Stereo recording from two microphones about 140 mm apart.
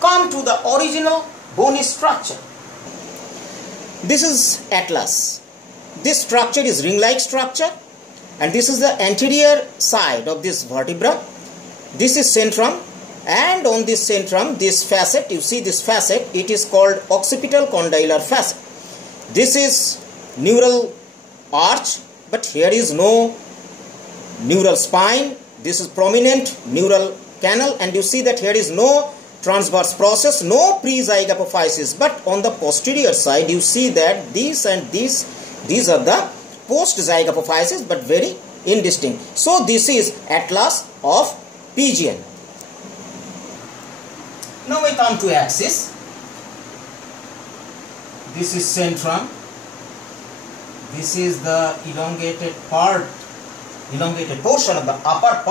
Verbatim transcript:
Come to the original bony structure. This is atlas. This structure is ring-like structure, and this is the anterior side of this vertebra. This is centrum, and on this centrum, this facet, you see this facet, it is called occipital condylar facet. This is neural arch, but here is no neural spine. This is prominent neural canal, and you see that here is no transverse process, no pre-zygapophysis, but on the posterior side you see that these and these these are the post-zygapophysis, but very indistinct. So this is atlas of Pigeon. Now we come to axis. This is centrum. This is the elongated part, elongated portion of the upper part.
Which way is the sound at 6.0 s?
25° left (ahead or behind).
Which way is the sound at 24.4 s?
25° left (ahead or behind).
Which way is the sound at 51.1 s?
20° left (ahead or behind).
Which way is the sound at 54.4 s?
35° left (ahead or behind).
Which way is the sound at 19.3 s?
20° left (ahead or behind).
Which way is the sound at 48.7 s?
20° left (ahead or behind).